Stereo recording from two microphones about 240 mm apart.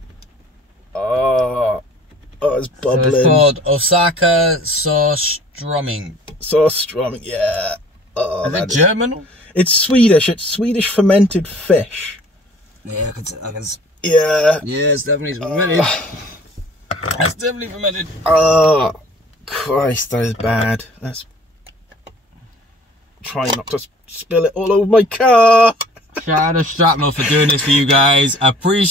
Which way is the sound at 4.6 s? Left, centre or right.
Right.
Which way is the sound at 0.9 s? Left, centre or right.
Centre.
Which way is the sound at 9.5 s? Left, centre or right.
Centre.